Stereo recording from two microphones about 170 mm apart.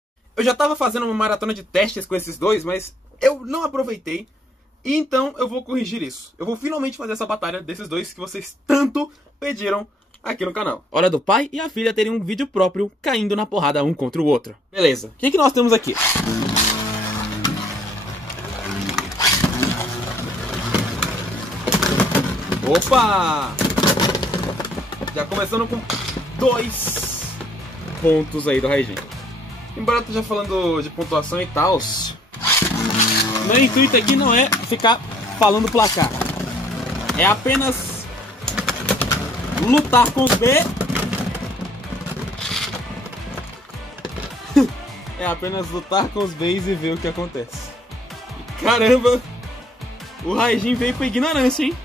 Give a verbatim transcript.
Eu já estava fazendo uma maratona de testes com esses dois, mas eu não aproveitei. E então eu vou corrigir isso. Eu vou finalmente fazer essa batalha desses dois que vocês tanto pediram aqui no canal. Hora do pai e a filha terem um vídeo próprio caindo na porrada um contra o outro. Beleza, o que, que nós temos aqui? Opa! Já começando com dois pontos aí do Raijin. Embora eu esteja falando de pontuação e tal, meu intuito aqui não é ficar falando placar. É apenas lutar com o B. É apenas lutar com os Bs e ver o que acontece. Caramba! O Raijin veio com ignorância, hein?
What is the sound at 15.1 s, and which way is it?
Speech, 10° left (ahead or behind).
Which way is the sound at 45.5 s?
25° left (ahead or behind).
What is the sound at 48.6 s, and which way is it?
Speech, centre (ahead or behind).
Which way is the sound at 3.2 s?
Centre (ahead or behind).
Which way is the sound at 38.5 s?
Centre (ahead or behind).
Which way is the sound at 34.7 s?
30° left (ahead or behind).